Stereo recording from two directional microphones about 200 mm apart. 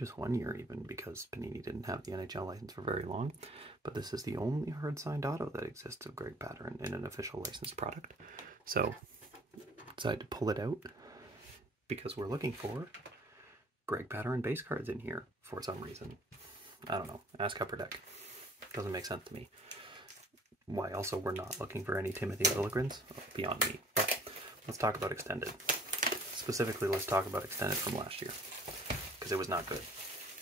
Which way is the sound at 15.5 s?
20° right (ahead or behind).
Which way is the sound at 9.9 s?
25° right (ahead or behind).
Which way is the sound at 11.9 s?
30° right (ahead or behind).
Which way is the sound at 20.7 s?
15° right (ahead or behind).